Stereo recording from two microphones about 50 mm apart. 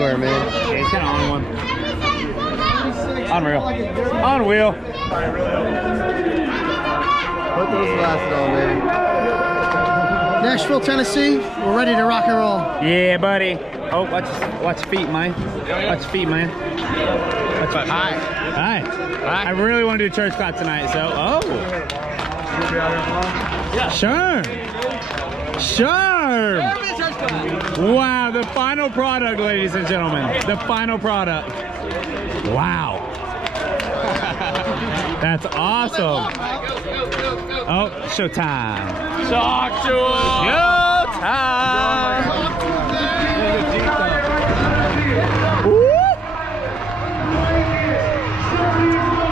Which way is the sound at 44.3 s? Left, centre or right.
Centre.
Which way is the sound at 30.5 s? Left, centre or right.
Left.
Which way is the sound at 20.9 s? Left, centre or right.
Left.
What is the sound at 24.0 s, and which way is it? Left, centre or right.
Speech, left.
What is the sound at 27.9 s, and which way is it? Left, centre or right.
Speech, left.